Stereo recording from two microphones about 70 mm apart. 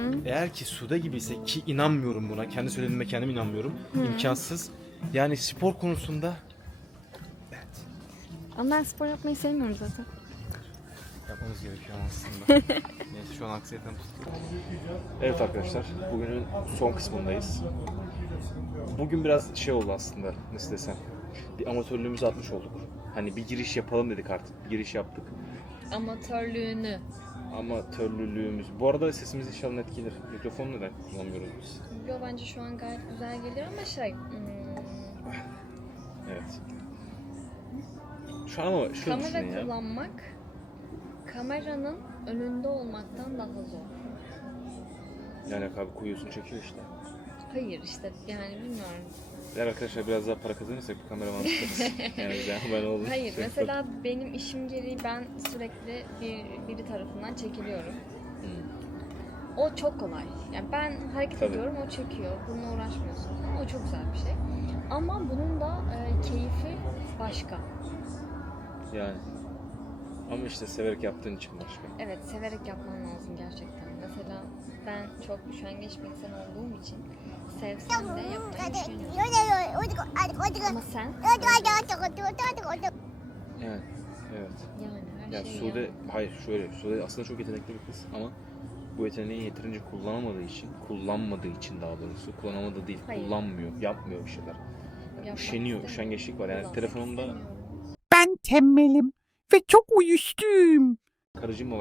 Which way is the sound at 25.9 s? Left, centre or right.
Centre.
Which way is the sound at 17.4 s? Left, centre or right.
Centre.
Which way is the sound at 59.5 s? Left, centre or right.
Centre.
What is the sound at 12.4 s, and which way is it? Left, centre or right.
Speech, left.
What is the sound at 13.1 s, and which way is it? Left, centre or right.
Speech, centre.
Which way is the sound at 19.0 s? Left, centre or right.
Centre.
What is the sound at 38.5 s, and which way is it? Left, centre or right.
Speech, centre.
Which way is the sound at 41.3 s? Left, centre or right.
Centre.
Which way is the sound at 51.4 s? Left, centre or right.
Centre.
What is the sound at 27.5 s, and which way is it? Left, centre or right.
Speech, centre.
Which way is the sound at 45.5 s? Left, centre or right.
Centre.